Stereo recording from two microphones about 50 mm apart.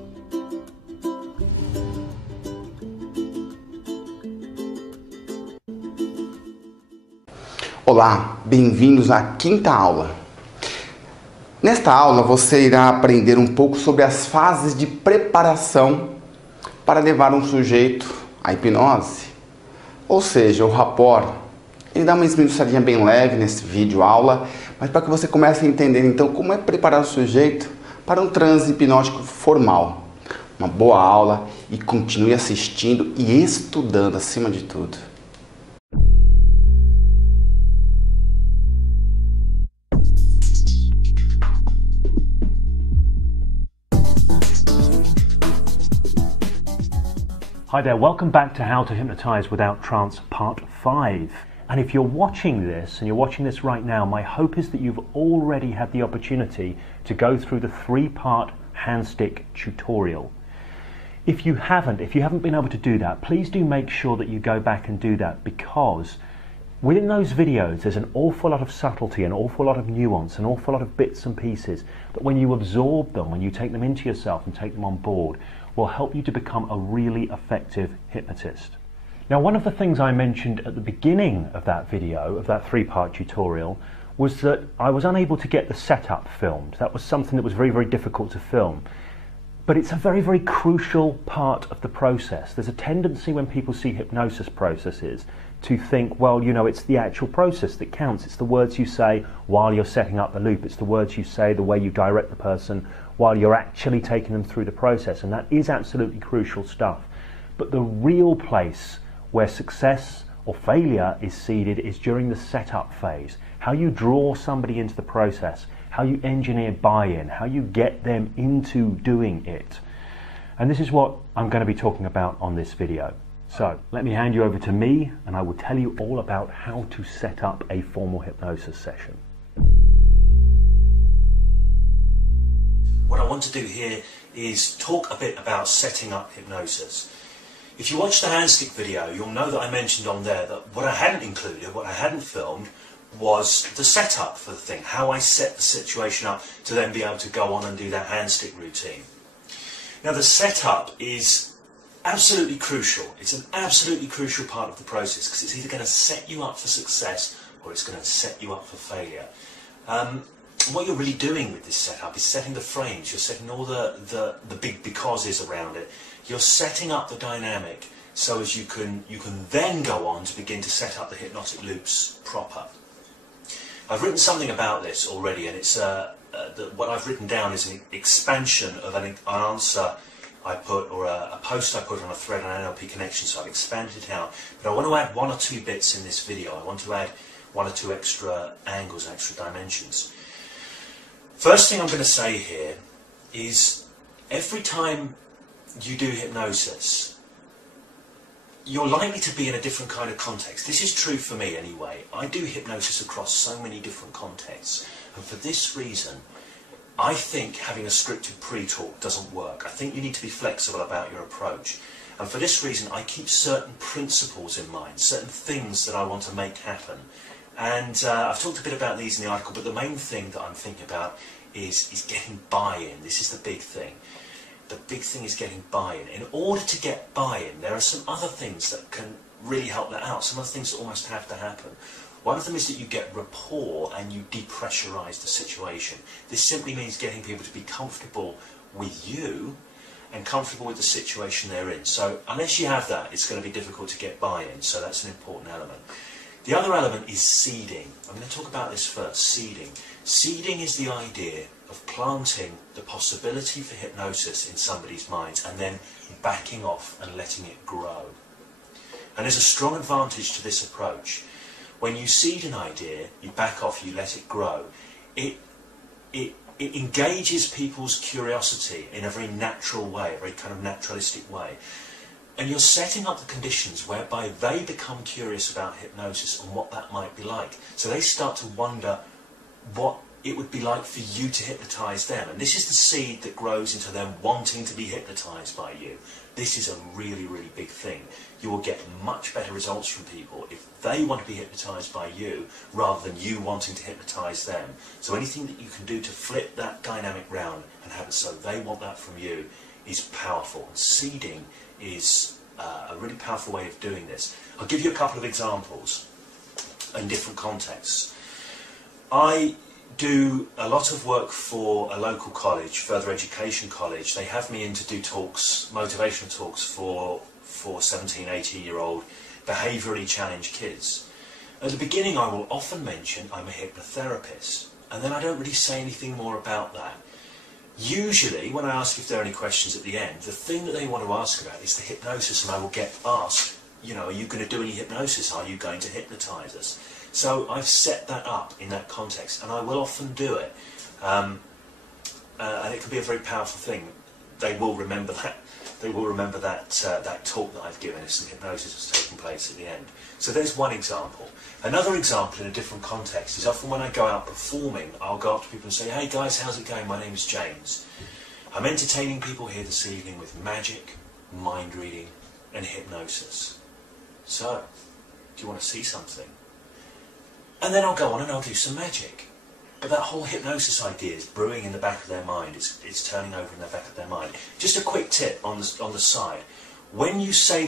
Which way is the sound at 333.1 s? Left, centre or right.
Centre.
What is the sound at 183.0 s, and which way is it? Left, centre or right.
Speech, centre.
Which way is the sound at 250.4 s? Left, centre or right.
Centre.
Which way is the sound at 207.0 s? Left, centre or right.
Centre.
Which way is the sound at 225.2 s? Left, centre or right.
Centre.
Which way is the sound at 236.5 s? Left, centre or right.
Centre.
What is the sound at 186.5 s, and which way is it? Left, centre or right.
Speech, centre.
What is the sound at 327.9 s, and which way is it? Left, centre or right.
Speech, centre.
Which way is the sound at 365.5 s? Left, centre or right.
Centre.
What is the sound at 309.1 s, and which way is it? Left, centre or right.
Speech, centre.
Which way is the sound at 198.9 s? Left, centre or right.
Centre.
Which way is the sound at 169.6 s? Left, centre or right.
Centre.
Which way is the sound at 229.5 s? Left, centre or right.
Centre.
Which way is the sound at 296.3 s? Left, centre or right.
Centre.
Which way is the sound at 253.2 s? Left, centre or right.
Centre.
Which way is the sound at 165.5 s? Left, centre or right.
Centre.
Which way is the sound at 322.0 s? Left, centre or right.
Centre.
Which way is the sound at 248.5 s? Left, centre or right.
Centre.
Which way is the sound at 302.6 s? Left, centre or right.
Centre.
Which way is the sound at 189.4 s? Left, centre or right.
Centre.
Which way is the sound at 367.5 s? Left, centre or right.
Centre.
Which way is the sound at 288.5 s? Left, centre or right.
Centre.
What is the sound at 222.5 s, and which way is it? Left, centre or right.
Speech, centre.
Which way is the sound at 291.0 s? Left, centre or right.
Centre.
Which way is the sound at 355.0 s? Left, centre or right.
Centre.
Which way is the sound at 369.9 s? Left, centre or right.
Centre.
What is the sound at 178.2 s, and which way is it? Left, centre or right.
Speech, centre.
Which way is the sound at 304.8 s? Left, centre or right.
Centre.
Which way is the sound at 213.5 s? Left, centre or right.
Centre.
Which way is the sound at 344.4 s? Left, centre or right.
Centre.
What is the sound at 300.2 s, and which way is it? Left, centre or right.
Speech, centre.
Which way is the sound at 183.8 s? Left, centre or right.
Centre.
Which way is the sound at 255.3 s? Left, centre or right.
Centre.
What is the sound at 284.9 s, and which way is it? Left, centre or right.
Speech, centre.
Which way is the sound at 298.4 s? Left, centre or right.
Centre.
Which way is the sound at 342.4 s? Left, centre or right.
Centre.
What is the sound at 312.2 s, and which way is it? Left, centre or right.
Speech, centre.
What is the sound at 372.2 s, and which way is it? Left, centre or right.
A man's voice, centre.